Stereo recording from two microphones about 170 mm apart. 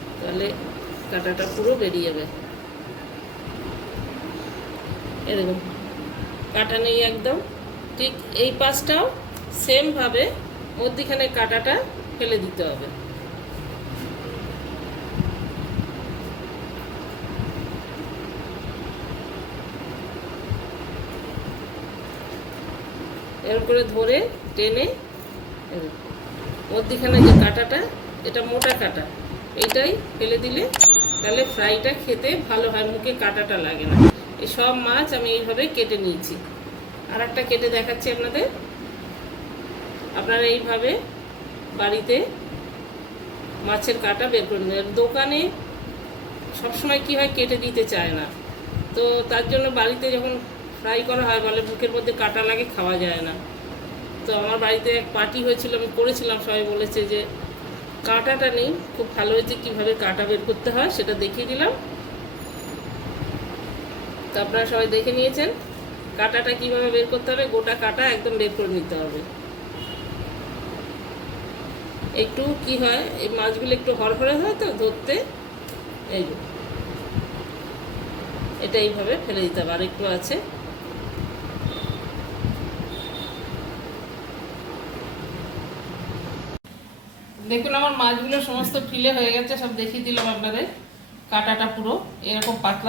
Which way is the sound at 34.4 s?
70° left (ahead or behind).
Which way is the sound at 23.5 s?
70° left (ahead or behind).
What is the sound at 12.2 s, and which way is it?
Speech, 70° left (ahead or behind).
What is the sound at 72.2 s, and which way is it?
A woman's voice, 65° left (ahead or behind).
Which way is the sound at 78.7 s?
70° left (ahead or behind).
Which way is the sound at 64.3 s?
75° left (ahead or behind).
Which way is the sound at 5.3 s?
55° left (ahead or behind).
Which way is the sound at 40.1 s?
70° left (ahead or behind).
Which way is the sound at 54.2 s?
70° left (ahead or behind).